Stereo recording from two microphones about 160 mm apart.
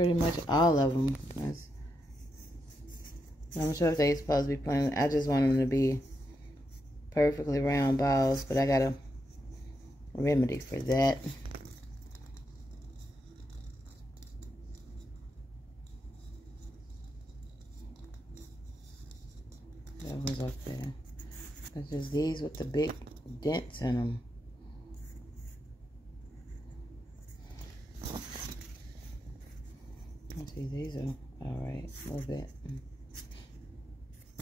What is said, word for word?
Pretty much all of them. That's, I'm sure if they're supposed to be plain. I just want them to be perfectly round balls, but I got a remedy for that. That was up there. That's just these with the big dents in them. Let's see, these are all right, a little bit.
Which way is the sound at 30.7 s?
25° left (ahead or behind).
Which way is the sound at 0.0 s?
25° left (ahead or behind).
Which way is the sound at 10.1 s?
20° left (ahead or behind).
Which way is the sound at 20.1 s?
25° left (ahead or behind).